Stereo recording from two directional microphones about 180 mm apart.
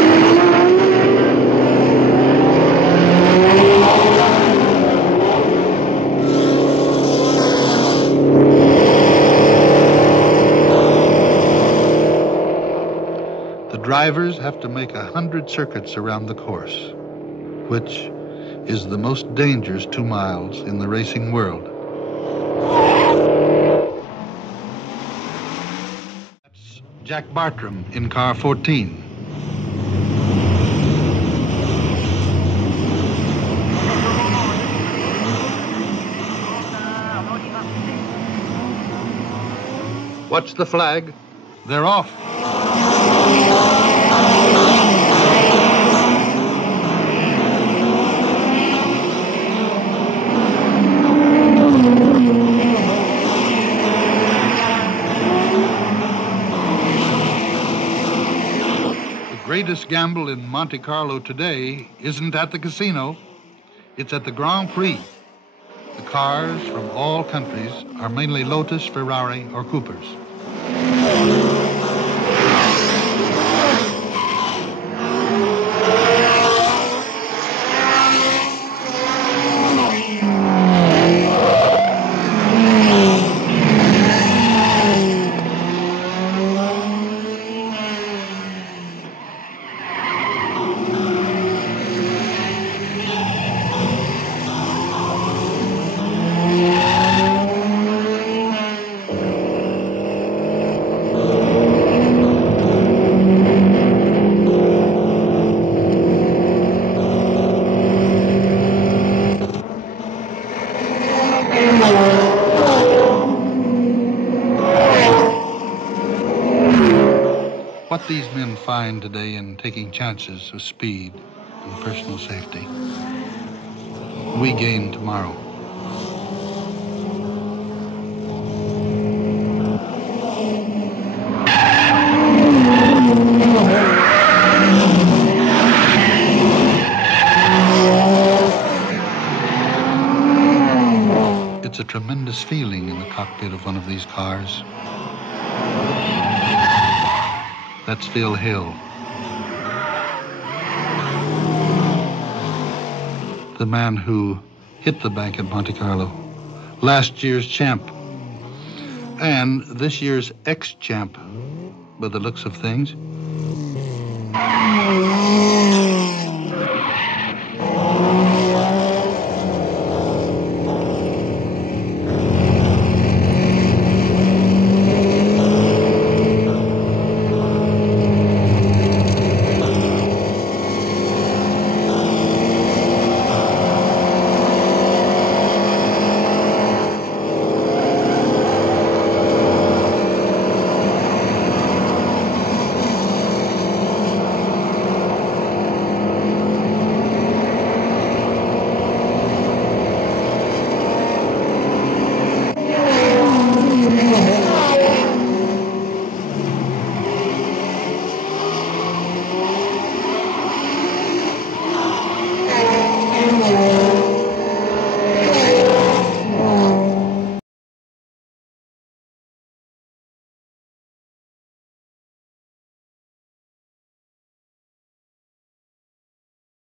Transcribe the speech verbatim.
Drivers have to make a hundred circuits around the course, which is the most dangerous two miles in the racing world. That's Jack Bartram in car fourteen. What's the flag? They're off. The greatest gamble in Monte Carlo today isn't at the casino, it's at the Grand Prix. The cars from all countries are mainly Lotus, Ferrari, or Coopers. What these men find today in taking chances of speed and personal safety, we gain tomorrow. It's a tremendous feeling in the cockpit of one of these cars. That's Phil Hill, the man who hit the bank at Monte Carlo, last year's champ, and this year's ex-champ, by the looks of things.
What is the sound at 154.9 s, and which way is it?
A man's voice, 30° left (ahead or behind).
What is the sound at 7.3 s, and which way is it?
Music, 25° left (ahead or behind).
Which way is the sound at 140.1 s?
55° left (ahead or behind).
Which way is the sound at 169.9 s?
45° left (ahead or behind).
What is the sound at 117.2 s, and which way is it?
Music, 40° left (ahead or behind).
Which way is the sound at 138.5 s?
60° left (ahead or behind).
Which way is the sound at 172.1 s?
45° left (ahead or behind).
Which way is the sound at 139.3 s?
20° left (ahead or behind).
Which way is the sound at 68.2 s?
20° left (ahead or behind).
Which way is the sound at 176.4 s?
40° left (ahead or behind).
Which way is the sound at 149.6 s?
35° left (ahead or behind).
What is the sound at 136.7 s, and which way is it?
Skidding, 50° left (ahead or behind).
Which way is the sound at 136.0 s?
50° left (ahead or behind).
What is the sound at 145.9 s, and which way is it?
Vehicle, 45° left (ahead or behind).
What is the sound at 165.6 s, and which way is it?
Skidding, 40° left (ahead or behind).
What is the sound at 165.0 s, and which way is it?
Vehicle, 55° left (ahead or behind).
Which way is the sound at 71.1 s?
40° left (ahead or behind).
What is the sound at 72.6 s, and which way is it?
Vehicle, 50° left (ahead or behind).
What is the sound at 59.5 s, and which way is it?
A man's voice, 20° left (ahead or behind).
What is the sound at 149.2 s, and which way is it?
Skidding, 45° left (ahead or behind).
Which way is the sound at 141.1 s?
35° left (ahead or behind).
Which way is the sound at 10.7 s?
40° left (ahead or behind).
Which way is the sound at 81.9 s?
55° left (ahead or behind).